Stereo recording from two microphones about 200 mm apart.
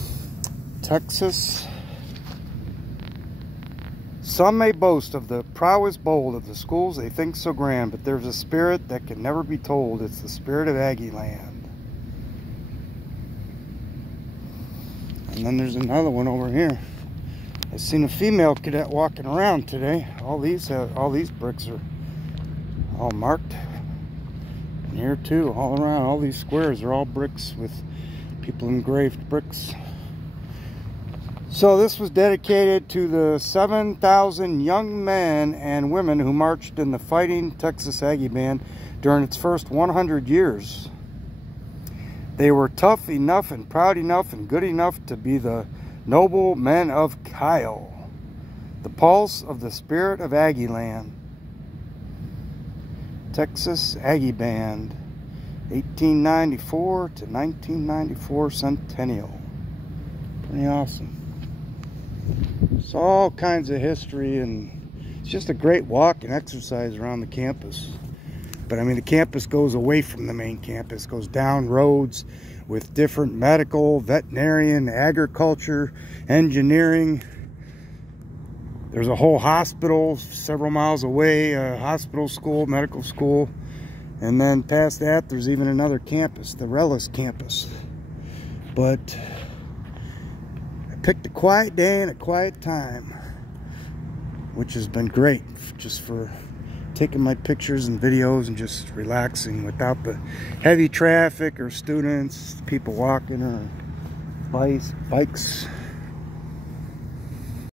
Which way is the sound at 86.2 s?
25° left (ahead or behind).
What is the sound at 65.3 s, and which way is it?
Speech, 5° left (ahead or behind).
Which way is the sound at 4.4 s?
Centre (ahead or behind).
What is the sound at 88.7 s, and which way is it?
Speech, 30° left (ahead or behind).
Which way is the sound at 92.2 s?
25° left (ahead or behind).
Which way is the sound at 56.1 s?
Centre (ahead or behind).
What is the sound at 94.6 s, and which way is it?
Speech, 20° left (ahead or behind).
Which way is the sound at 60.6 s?
5° right (ahead or behind).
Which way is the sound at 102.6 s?
10° left (ahead or behind).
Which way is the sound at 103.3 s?
25° left (ahead or behind).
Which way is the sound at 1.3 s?
45° right (ahead or behind).